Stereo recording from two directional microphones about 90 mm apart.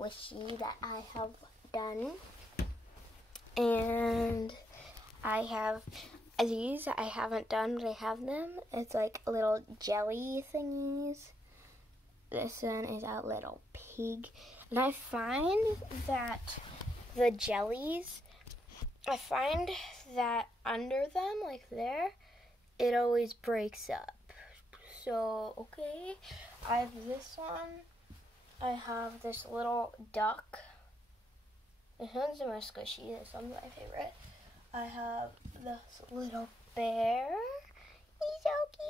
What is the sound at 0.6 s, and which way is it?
Speech, 50° left (ahead or behind).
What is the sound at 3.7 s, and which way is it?
Speech, 20° left (ahead or behind).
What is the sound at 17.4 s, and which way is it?
Speech, 15° right (ahead or behind).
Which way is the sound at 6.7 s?
20° right (ahead or behind).